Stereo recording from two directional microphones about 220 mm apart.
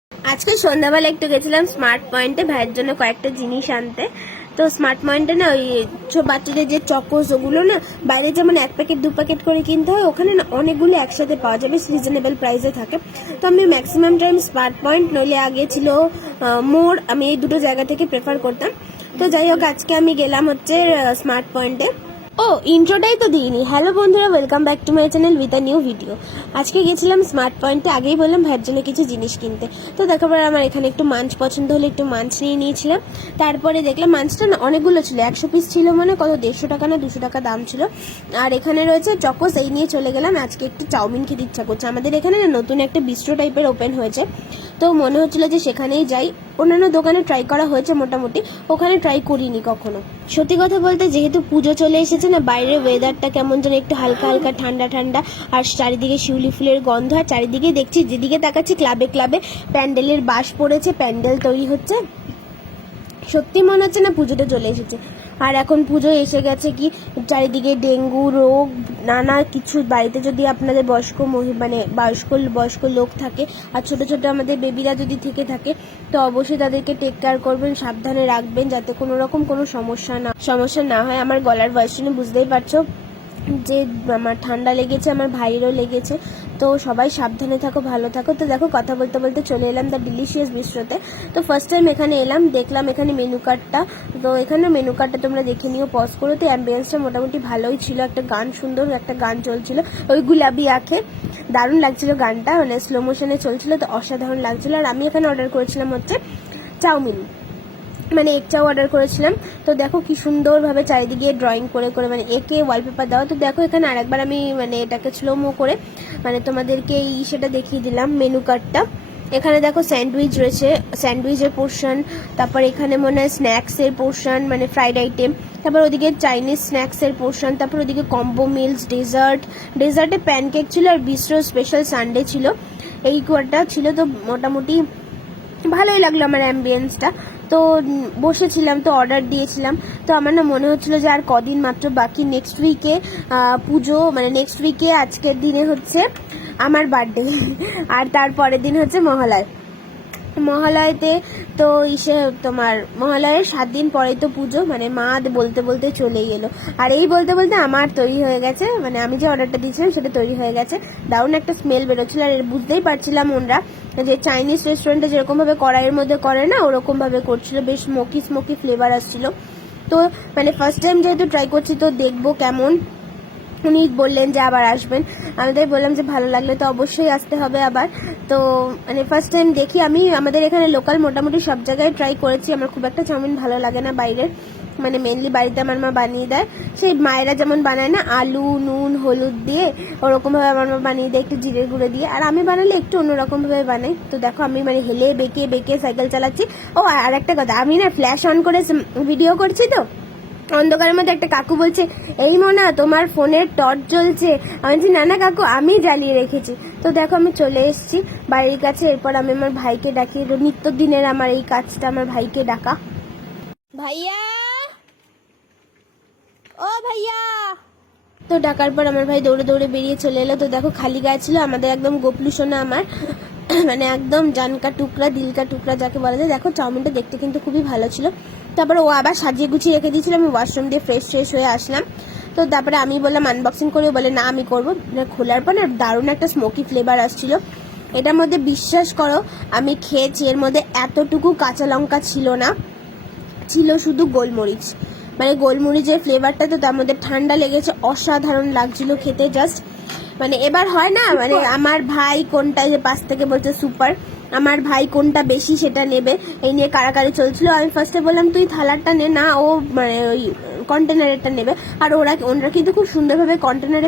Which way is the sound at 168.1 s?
10° left (ahead or behind).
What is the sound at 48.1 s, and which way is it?
A woman's voice, 20° left (ahead or behind).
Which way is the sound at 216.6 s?
15° right (ahead or behind).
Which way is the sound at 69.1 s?
10° left (ahead or behind).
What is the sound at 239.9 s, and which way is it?
A woman's voice, 15° left (ahead or behind).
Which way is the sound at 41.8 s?
20° left (ahead or behind).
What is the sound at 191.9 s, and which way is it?
A woman's voice, 10° left (ahead or behind).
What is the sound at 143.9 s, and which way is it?
A woman's voice, 10° left (ahead or behind).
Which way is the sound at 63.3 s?
15° left (ahead or behind).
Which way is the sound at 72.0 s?
10° left (ahead or behind).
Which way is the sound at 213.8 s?
20° right (ahead or behind).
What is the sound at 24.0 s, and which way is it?
A woman's voice, 10° left (ahead or behind).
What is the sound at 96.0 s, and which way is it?
A woman's voice, 10° left (ahead or behind).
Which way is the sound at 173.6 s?
10° left (ahead or behind).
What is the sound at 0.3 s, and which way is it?
A woman's voice, 15° left (ahead or behind).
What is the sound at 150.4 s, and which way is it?
A woman's voice, 10° left (ahead or behind).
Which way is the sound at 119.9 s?
Centre (ahead or behind).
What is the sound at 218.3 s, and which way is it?
A woman's voice, 15° left (ahead or behind).